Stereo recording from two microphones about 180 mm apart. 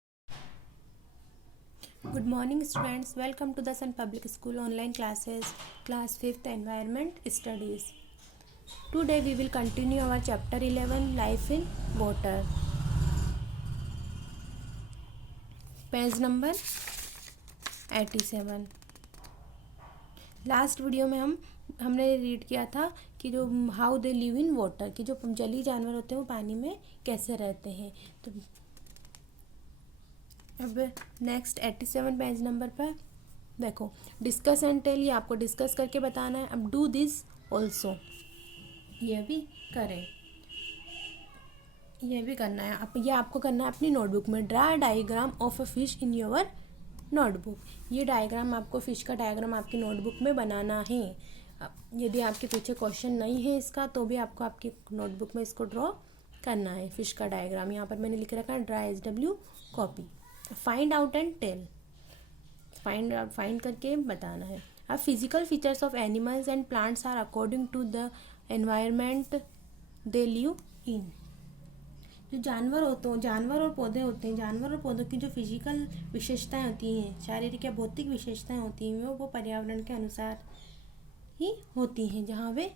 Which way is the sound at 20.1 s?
45° right (ahead or behind).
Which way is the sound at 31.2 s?
60° right (ahead or behind).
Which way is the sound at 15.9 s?
50° right (ahead or behind).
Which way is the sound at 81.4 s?
50° right (ahead or behind).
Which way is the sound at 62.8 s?
35° right (ahead or behind).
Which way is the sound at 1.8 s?
35° right (ahead or behind).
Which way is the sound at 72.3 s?
55° right (ahead or behind).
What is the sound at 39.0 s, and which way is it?
A woman's voice, 55° right (ahead or behind).